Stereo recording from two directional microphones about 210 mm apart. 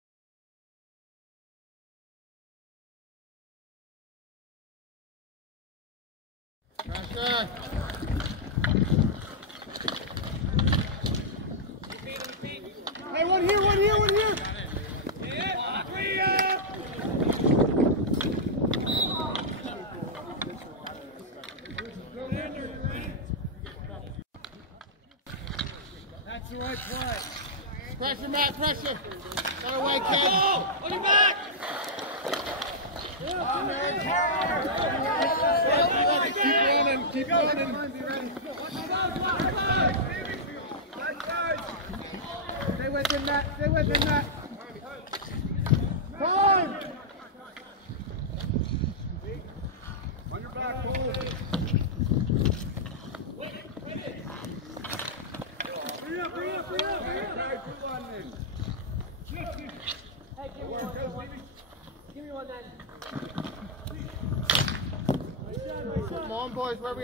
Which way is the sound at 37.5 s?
55° right (ahead or behind).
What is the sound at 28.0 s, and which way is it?
A man's voice, 45° right (ahead or behind).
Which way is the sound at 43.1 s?
15° left (ahead or behind).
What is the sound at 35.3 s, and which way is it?
Chatter, 45° left (ahead or behind).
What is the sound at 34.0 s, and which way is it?
Speech, 35° left (ahead or behind).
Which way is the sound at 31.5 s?
5° right (ahead or behind).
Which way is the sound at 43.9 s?
25° right (ahead or behind).